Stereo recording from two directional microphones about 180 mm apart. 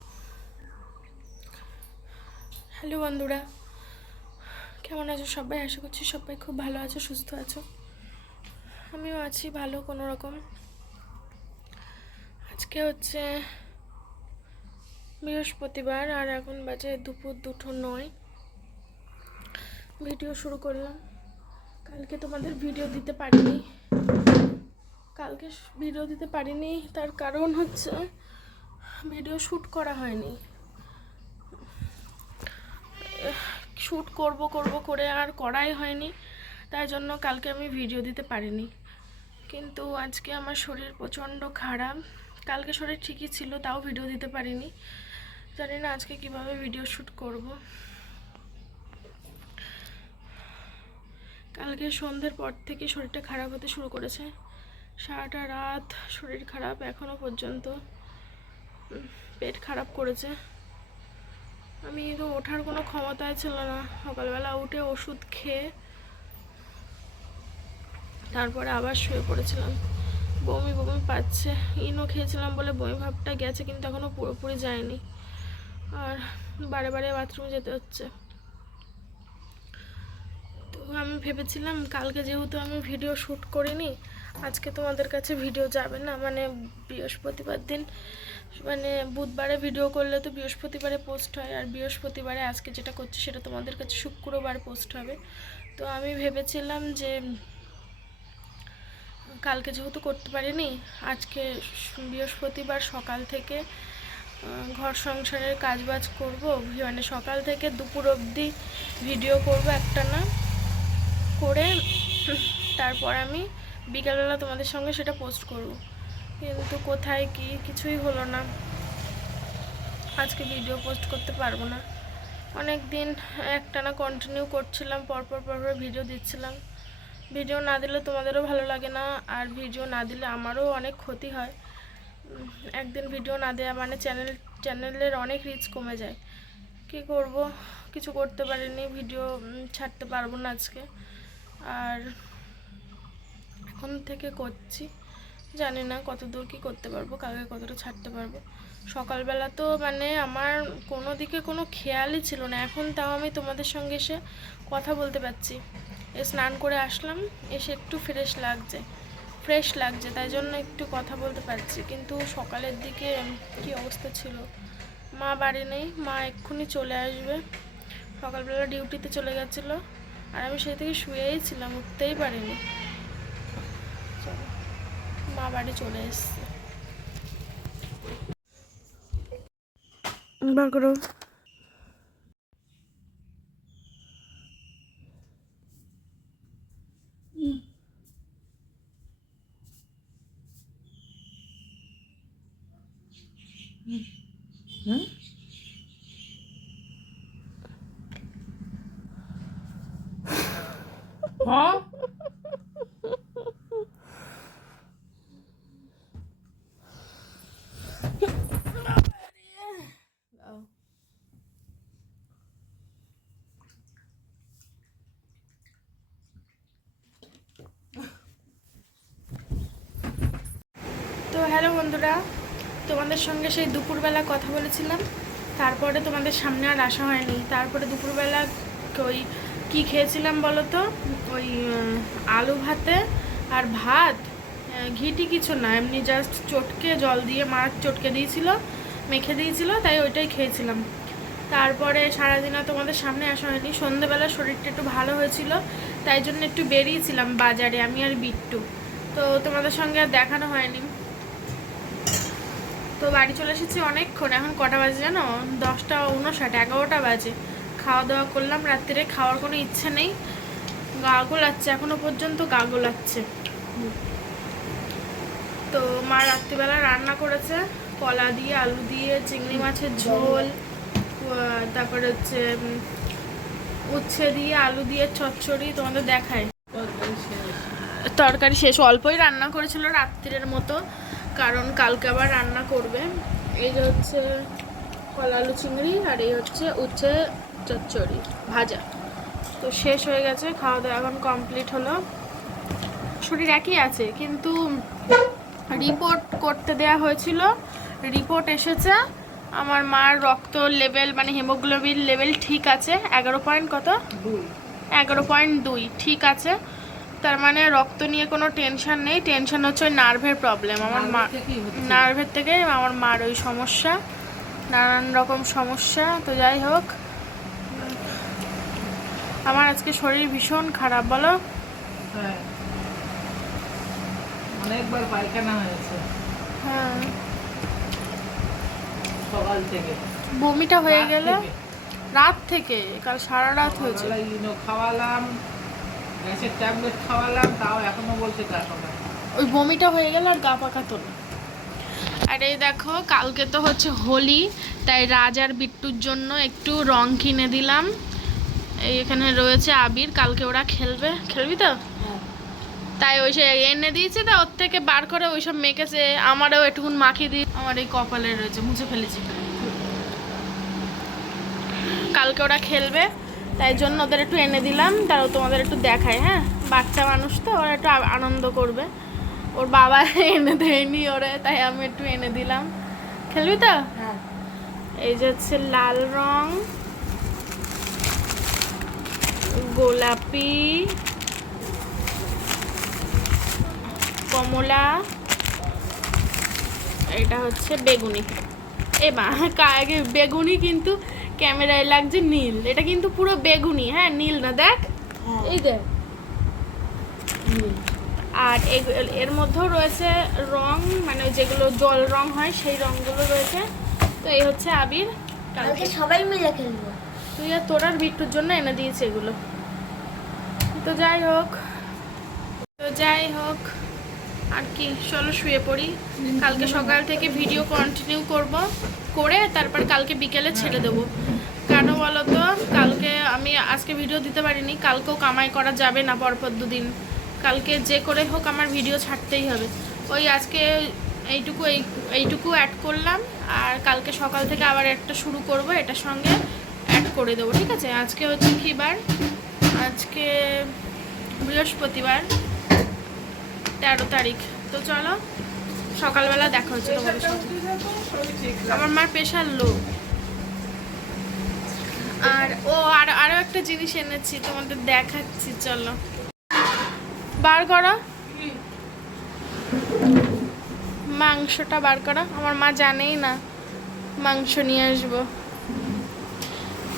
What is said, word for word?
Hello বন্ধুরা, কেমন আছো সবাই? আশা করছি সবাই খুব ভালো আছো, সুস্থ আছো। আমিও আছি ভালো কোনো রকম। আজকে হচ্ছে বৃহস্পতিবার আর এখন বাজে দুপুর দুটো নয়। ভিডিও শুরু করলাম। কালকে তোমাদের ভিডিও দিতে পারিনি কালকে ভিডিও দিতে পারিনি তার কারণ হচ্ছে ভিডিও শ্যুট করা হয়নি। শ্যুট করব করব করে আর করাই হয়নি, তাই জন্য কালকে আমি ভিডিও দিতে পারিনি। কিন্তু আজকে আমার শরীর প্রচণ্ড খারাপ। কালকে শরীর ঠিকই ছিল, তাও ভিডিও দিতে পারিনি। জানি না আজকে কিভাবে ভিডিও শ্যুট করব। কালকে সন্ধ্যের পর থেকে শরীরটা খারাপ হতে শুরু করেছে। সারাটা রাত শরীর খারাপ, এখনও পর্যন্ত পেট খারাপ করেছে। আমি তো ওঠার কোনো ক্ষমতাই ছিল না। সকালবেলা উঠে ওষুধ খেয়ে তারপরে আবার শুয়ে পড়েছিলাম। বমি বমি পাচ্ছে। ইনো খেয়েছিলাম বলে বমি ভাবটা গেছে, কিন্তু এখনও পুরোপুরি যায়নি। আর বারে বারে বাথরুমে যেতে হচ্ছে। তো আমি ভেবেছিলাম কালকে যেহেতু আমি ভিডিও শ্যুট করিনি, আজকে তোমাদের কাছে ভিডিও যাবে না। মানে বৃহস্পতিবার দিন, মানে বুধবারে ভিডিও করলে তো বৃহস্পতিবারে পোস্ট হয়, আর বৃহস্পতিবারে আজকে যেটা করছি সেটা তোমাদের কাছে শুক্রবার পোস্ট হবে। তো আমি ভেবেছিলাম যে কালকে যেহেতু করতে পারিনি, আজকে বৃহস্পতিবার সকাল থেকে ঘর সংসারের কাজবাজ করব। মানে সকাল থেকে দুপুর অবধি ভিডিও করব একটা না করে, তারপর আমি বিকালবেলা তোমাদের সঙ্গে সেটা পোস্ট করব। কিন্তু কোথায় কি কিছুই হলো না। আজকে ভিডিও পোস্ট করতে পারবো না। অনেক দিন একটানা কন্টিনিউ করছিলাম, পরপর পরপর ভিডিও দিচ্ছিলাম। ভিডিও না দিলে তোমাদেরও ভালো লাগে না, আর ভিডিও না দিলে আমারও অনেক ক্ষতি হয়। একদিন ভিডিও না দেওয়া মানে চ্যানেল চ্যানেলের অনেক রিচ কমে যায়। কি করব, কিছু করতে পারিনি। ভিডিও ছাড়তে পারবো না আজকে। আর এখন থেকে করছি, জানি না কতদূর কি করতে পারবো, কালকে কতটা ছাড়তে পারবো। সকালবেলা তো মানে আমার কোনো দিকে কোনো খেয়ালই ছিল না। এখন তাও আমি তোমাদের সঙ্গে এসে কথা বলতে পারছি। এ স্নান করে আসলাম, এসে একটু ফ্রেশ লাগছে ফ্রেশ লাগছে তাই জন্য একটু কথা বলতে পারছি। কিন্তু সকালের দিকে কি অবস্থা ছিল। মা বাড়ি নেই, মা এক্ষুনি চলে আসবে। সকালবেলা ডিউটিতে চলে গেছিলো, আর আমি সেই থেকে শুয়েই ছিলাম, উঠতেই পারিনি। চলো, মা বাড়ি চলে এসছে। বার করো। হুম হ্যাঁ তো হ্যালো বন্ধুরা, তোমাদের সঙ্গে সেই দুপুরবেলা কথা বলেছিলাম, তারপরে তোমাদের সামনে আর আসা হয়নি। তারপরে দুপুরবেলা ওই কি খেয়েছিলাম বলো তো, ওই আলু ভাতে আর ভাত, ঘিটি কিছু না, এমনি জাস্ট চটকে জল দিয়ে মাছ চটকে দিয়েছিল, মেখে দিয়েছিল, তাই ওইটাই খেয়েছিলাম। তারপরে সারাদিন আর তোমাদের সামনে আসা হয়নি। সন্ধ্যেবেলা শরীরটা একটু ভালো হয়েছিল, তাই জন্য একটু বেরিয়েছিলাম বাজারে আমি আর বিট্টু। তো তোমাদের সঙ্গে আর দেখানো হয়নি। তো বাড়ি চলে এসেছি অনেকক্ষণ, এখন কটা বাজে জানো? দশটা উনষাট, এগারোটা বাজে। খাওয়া দাওয়া করলাম, রাত্রে খাওয়ার কোনো ইচ্ছে নেই, গা গোলাচ্ছে এখনো পর্যন্ত, গা গোলাচ্ছে। তো মা রাত্রিবেলা রান্না করেছে কলা দিয়ে, আলু দিয়ে, চিংড়ি মাছের ঝোল, তারপরে হচ্ছে উচ্ছে দিয়ে আলু দিয়ে চচ্চড়ি, তোমাদের দেখায়। তরকারি শেষ, অল্পই রান্না করেছিল রাত্রির মতো, কারণ কালকে আবার রান্না করবে। এই যে হচ্ছে কলা আলু চিংড়ি, আর এই হচ্ছে উচ্ছে চচ্চড়ি ভাজা। তো শেষ হয়ে গেছে, খাওয়া দাওয়া এখন কমপ্লিট হলো। শরীর একই আছে, কিন্তু রিপোর্ট করতে দেয়া হয়েছিল, রিপোর্ট এসেছে। আমার মার রক্ত লেভেল মানে হিমোগ্লোবিন লেভেল ঠিক আছে, এগারো পয়েন্ট কত এগারো পয়েন্ট দুই ঠিক আছে। তার মানে রক্ত নিয়ে কোনো টেনশন নেই, টেনশন হচ্ছে ওই নার্ভের প্রবলেম। আমার মা নার্ভের থেকে আমার মার ওই সমস্যা, নানান রকম সমস্যা। তো যাই হোক, আমার আজকে শরীর ভীষণ খারাপ, বলো? হ্যাঁ, অনেকবার পায়খানা হয়েছে। হ্যাঁ, সকাল থেকে বমিটা হয়ে গেল, রাত থেকে, কাল সারা রাত হয়েছে। খাওয়ালাম, গ্যাসের ট্যাবলেট খাওয়ালাম, তাও এখনো বলছে গা পাকা। ওই বমিটা হয়ে গেল আর গা পাকাতো না। আর এই দেখো, কালকে তো হচ্ছে হোলি, তাই রাজ আর বিট্টুর জন্য একটু রং কিনে দিলাম। এই এখানে রয়েছে আবির, কালকে ওরা খেলবে। খেলবি তো? তাই ওই সে এনে দিয়েছে, তা ওর থেকে বার করে ওইসব মেখেছে, আমারও একটুকুন মাখিয়ে দিয়ে আমার এই কপালে রয়েছে, মুছে ফেলেছি। কালকে ওরা খেলবে, তাই জন্য ওদের একটু এনে দিলাম, তারাও তোমাদের একটু দেখায়। হ্যাঁ, বাচ্চা মানুষ তো, ওরা একটু আনন্দ করবে। ওর বাবা এনে দেয়নি ওরে, তাই আমি একটু এনে দিলাম। খেলবি তো? হ্যাঁ। এই যে হচ্ছে লাল রং, গোলাপি, কমলা, এটা হচ্ছে বেগুনি। এ মা, বেগুনি কিন্তু ক্যামেরায় লাগছে নীল, এটা কিন্তু পুরো বেগুনি। হ্যাঁ, নীল না, দেখ এই দেখ। আর এর মধ্যেও রয়েছে রং, মানে যেগুলো জল রং হয় সেই রংগুলো রয়েছে। তো এই হচ্ছে আবির, কালকে সবাই মিলে খেলবো। তুই আর তোর আর বিট্টুর জন্য এনে দিয়েছে এগুলো। তো যাই হোক, তো যাই হোক আর কি, চলো শুয়ে পড়ি। কালকে সকাল থেকে ভিডিও কন্টিনিউ করব, করে তারপর কালকে বিকেলে ছেড়ে দেবো। কেন বলো তো, কালকে আমি আজকে ভিডিও দিতে পারিনি, কালকেও কামাই করা যাবে না পরপর দুদিন। কালকে যে করে হোক আমার ভিডিও ছাড়তেই হবে। ওই আজকে এইটুকু এই এইটুকু অ্যাড করলাম, আর কালকে সকাল থেকে আবার একটা শুরু করব, এটার সঙ্গে অ্যাড করে দেবো, ঠিক আছে? আজকে হচ্ছে কী বার? আজকে বৃহস্পতিবার, তেরো তারিখ। তো চলো সকালবেলা দেখা হচ্ছে তোমাদের সাথে। আমার মার প্রেশার লো। আর ও আর আরও একটা জিনিস এনেছি, তোমাদের দেখাচ্ছি, চলো বার করো, মাংসটা বার করো। আমার মা জানেই না মাংস নিয়ে আসবো।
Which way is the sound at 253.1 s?
15° left (ahead or behind).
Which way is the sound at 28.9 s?
10° left (ahead or behind).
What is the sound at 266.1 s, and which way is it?
A woman's voice, 10° left (ahead or behind).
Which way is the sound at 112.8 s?
Centre (ahead or behind).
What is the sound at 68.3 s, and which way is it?
Speech, 5° left (ahead or behind).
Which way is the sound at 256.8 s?
10° left (ahead or behind).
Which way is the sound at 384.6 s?
10° right (ahead or behind).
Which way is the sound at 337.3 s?
Centre (ahead or behind).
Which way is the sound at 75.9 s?
10° left (ahead or behind).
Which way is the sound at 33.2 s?
10° left (ahead or behind).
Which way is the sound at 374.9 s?
10° right (ahead or behind).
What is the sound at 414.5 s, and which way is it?
A woman's voice, 5° left (ahead or behind).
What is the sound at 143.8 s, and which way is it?
A woman's voice, 5° left (ahead or behind).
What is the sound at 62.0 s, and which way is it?
Speech, 15° left (ahead or behind).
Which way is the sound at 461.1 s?
25° left (ahead or behind).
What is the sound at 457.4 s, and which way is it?
A woman's voice, 15° left (ahead or behind).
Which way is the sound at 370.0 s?
5° right (ahead or behind).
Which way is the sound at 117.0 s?
5° left (ahead or behind).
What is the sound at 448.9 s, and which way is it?
A woman's voice, centre (ahead or behind).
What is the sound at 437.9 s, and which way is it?
Speech, 5° left (ahead or behind).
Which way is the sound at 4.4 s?
5° left (ahead or behind).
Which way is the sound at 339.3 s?
25° left (ahead or behind).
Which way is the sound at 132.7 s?
5° left (ahead or behind).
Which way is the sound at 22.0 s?
5° left (ahead or behind).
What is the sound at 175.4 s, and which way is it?
A woman's voice, 5° left (ahead or behind).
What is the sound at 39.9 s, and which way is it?
A woman's voice, 15° left (ahead or behind).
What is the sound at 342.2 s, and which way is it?
A woman's voice, 5° left (ahead or behind).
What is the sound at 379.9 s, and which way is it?
Speech, 10° right (ahead or behind).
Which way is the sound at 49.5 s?
15° left (ahead or behind).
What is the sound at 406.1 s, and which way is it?
A woman's voice, 5° left (ahead or behind).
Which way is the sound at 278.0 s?
20° left (ahead or behind).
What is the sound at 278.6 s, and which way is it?
Speech, 45° left (ahead or behind).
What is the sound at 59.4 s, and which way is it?
Speech, 10° left (ahead or behind).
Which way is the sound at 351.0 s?
10° left (ahead or behind).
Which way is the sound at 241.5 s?
10° left (ahead or behind).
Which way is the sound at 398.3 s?
10° right (ahead or behind).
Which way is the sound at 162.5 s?
Centre (ahead or behind).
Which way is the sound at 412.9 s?
5° left (ahead or behind).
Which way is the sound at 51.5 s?
10° left (ahead or behind).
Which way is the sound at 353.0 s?
15° left (ahead or behind).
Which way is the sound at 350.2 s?
5° right (ahead or behind).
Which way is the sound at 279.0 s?
25° left (ahead or behind).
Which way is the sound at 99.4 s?
10° left (ahead or behind).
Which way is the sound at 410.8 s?
10° right (ahead or behind).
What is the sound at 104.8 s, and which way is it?
A woman's voice, 10° left (ahead or behind).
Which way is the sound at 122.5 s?
10° left (ahead or behind).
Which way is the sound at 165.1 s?
5° left (ahead or behind).